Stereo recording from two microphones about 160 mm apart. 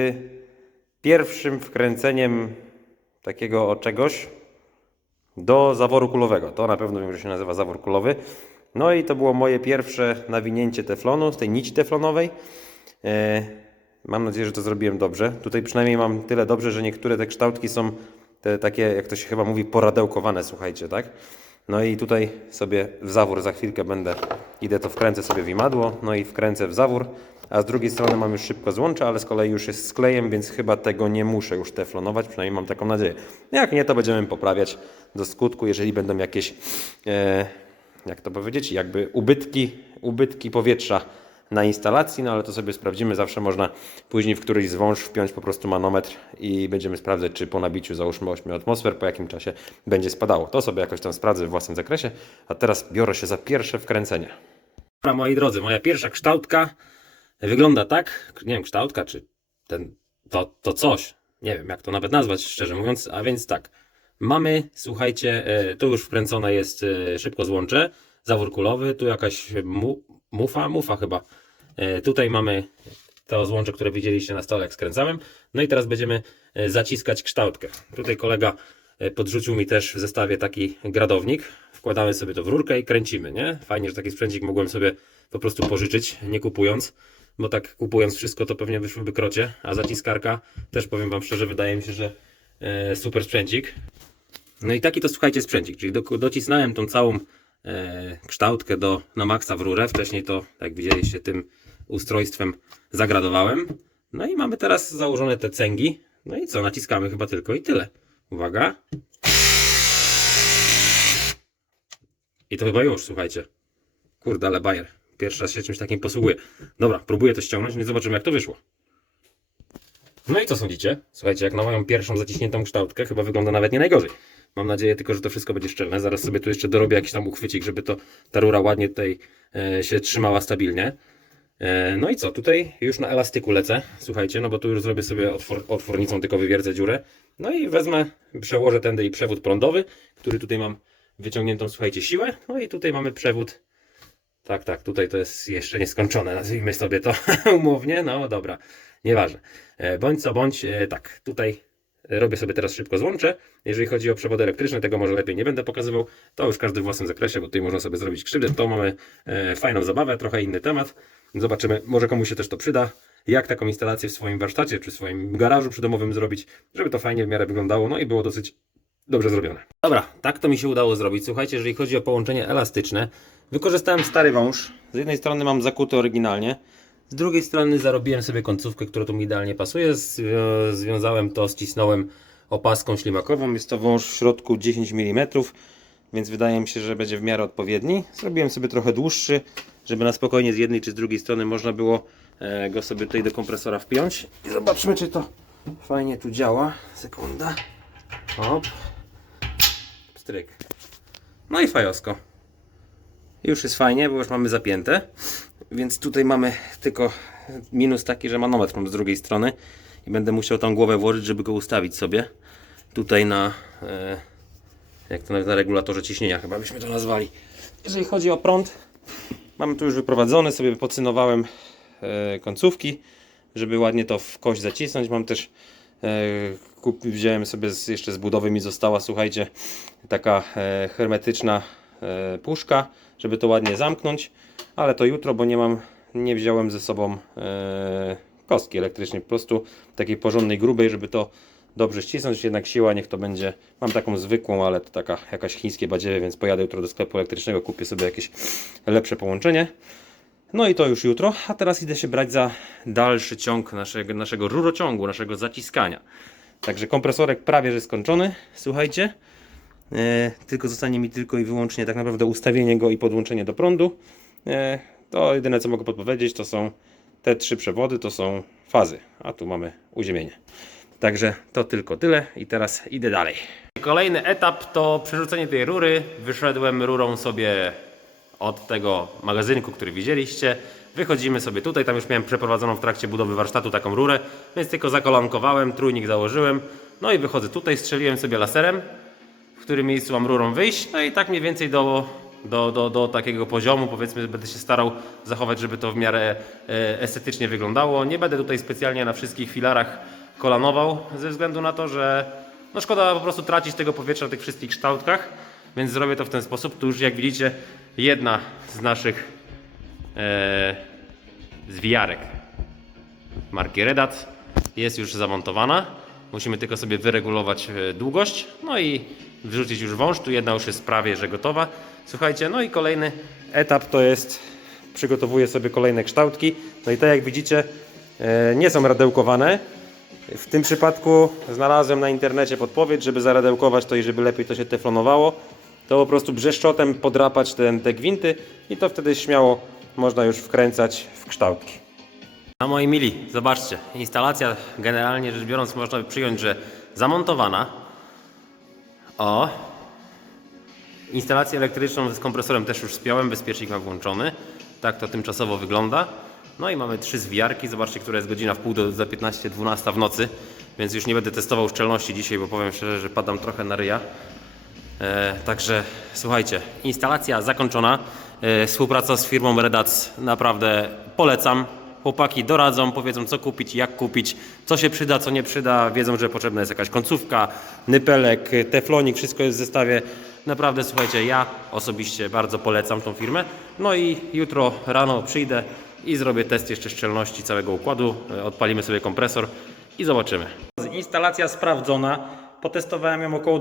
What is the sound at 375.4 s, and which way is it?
A man's voice, 10° right (ahead or behind).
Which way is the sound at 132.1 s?
20° right (ahead or behind).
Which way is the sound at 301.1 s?
5° left (ahead or behind).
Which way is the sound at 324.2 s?
10° right (ahead or behind).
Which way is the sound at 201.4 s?
Centre (ahead or behind).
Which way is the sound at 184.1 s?
15° right (ahead or behind).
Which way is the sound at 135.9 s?
5° right (ahead or behind).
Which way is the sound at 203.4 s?
25° right (ahead or behind).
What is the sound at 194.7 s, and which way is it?
Speech, 10° left (ahead or behind).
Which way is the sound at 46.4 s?
Centre (ahead or behind).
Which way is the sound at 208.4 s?
10° right (ahead or behind).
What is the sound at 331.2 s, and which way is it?
A man's voice, 5° right (ahead or behind).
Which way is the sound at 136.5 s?
20° right (ahead or behind).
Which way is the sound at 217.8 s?
25° right (ahead or behind).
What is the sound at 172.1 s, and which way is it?
Speech, 15° right (ahead or behind).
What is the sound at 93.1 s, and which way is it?
Speech, 5° right (ahead or behind).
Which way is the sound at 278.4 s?
5° left (ahead or behind).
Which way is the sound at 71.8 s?
5° right (ahead or behind).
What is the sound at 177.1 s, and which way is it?
Speech, 20° right (ahead or behind).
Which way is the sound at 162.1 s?
10° right (ahead or behind).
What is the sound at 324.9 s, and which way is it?
A man's voice, 5° right (ahead or behind).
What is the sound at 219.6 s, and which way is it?
Speech, 10° right (ahead or behind).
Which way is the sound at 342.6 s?
Centre (ahead or behind).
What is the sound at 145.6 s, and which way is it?
Speech, centre (ahead or behind).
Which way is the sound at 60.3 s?
Centre (ahead or behind).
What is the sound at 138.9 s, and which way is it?
Speech, 10° right (ahead or behind).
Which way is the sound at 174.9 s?
10° right (ahead or behind).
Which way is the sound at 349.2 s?
5° left (ahead or behind).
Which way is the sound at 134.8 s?
20° right (ahead or behind).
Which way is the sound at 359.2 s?
20° right (ahead or behind).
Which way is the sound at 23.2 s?
Centre (ahead or behind).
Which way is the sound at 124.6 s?
10° right (ahead or behind).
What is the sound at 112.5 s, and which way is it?
Speech, centre (ahead or behind).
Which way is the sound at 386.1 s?
Centre (ahead or behind).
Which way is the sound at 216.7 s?
40° right (ahead or behind).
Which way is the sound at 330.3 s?
15° right (ahead or behind).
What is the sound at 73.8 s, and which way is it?
Speech, 5° left (ahead or behind).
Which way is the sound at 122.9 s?
5° right (ahead or behind).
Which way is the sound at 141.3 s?
Centre (ahead or behind).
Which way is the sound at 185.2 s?
10° right (ahead or behind).